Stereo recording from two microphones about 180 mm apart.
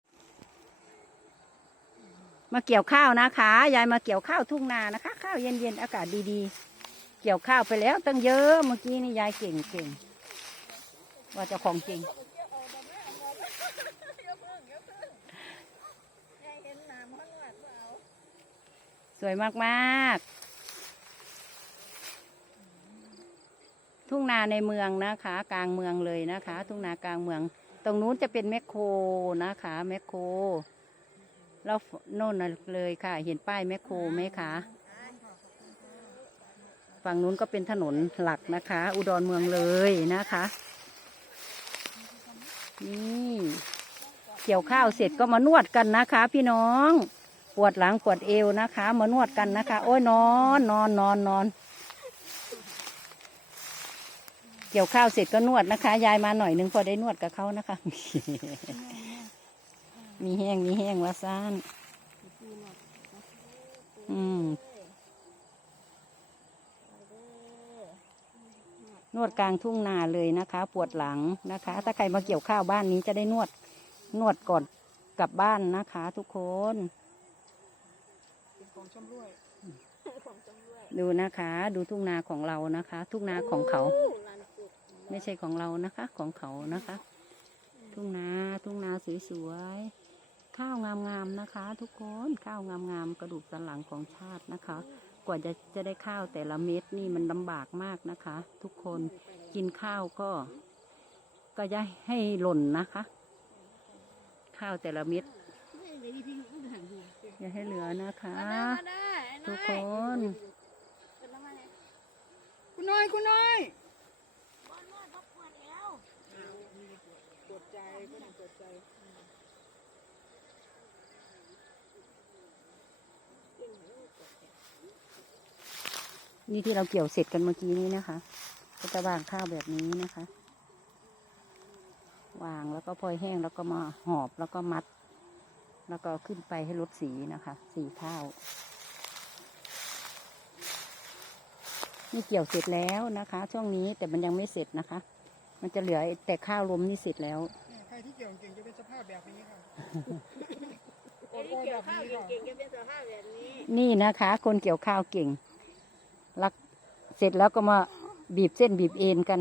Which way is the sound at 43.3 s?
10° left (ahead or behind).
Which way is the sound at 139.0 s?
5° right (ahead or behind).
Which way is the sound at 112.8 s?
60° left (ahead or behind).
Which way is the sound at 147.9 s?
60° left (ahead or behind).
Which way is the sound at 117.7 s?
50° left (ahead or behind).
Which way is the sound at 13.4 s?
60° left (ahead or behind).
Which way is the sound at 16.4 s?
70° left (ahead or behind).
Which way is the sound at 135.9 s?
10° left (ahead or behind).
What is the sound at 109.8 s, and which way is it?
Speech, 10° left (ahead or behind).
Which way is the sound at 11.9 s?
65° left (ahead or behind).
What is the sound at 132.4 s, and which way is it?
Speech, 15° left (ahead or behind).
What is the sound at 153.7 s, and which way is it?
Speech, 25° left (ahead or behind).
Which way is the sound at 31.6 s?
5° left (ahead or behind).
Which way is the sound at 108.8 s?
60° left (ahead or behind).